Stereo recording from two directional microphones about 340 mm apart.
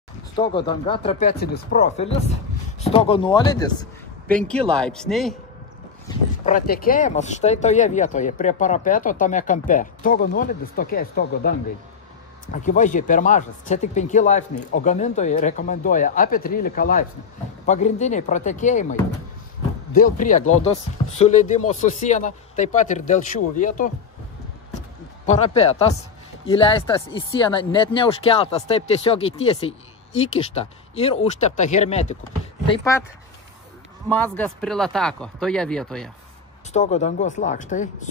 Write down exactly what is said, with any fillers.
Stogo danga, trapecinis profilis, stogo nuolydis penki laipsniai, pratekėjimas štai toje vietoje, prie parapeto tame kampe. Stogo nuolydis tokiai stogo dangai. Akivaizdžiai per mažas, čia tik penki laipsniai, o gamintojai rekomenduoja apie trylika laipsnių. Pagrindiniai pratekėjimai dėl prieglaudos suleidimo su siena, taip pat ir dėl šių vietų, parapetas įleistas į sieną, net neužkeltas, taip tiesiog tiesiai įkišta ir užtepta hermetiku. Taip pat mazgas prie latako toje vietoje. Stogo dangos lakštai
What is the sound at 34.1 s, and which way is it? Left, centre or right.
Speech, centre.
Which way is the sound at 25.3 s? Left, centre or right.
Centre.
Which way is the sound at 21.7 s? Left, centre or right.
Left.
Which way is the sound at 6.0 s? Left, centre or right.
Left.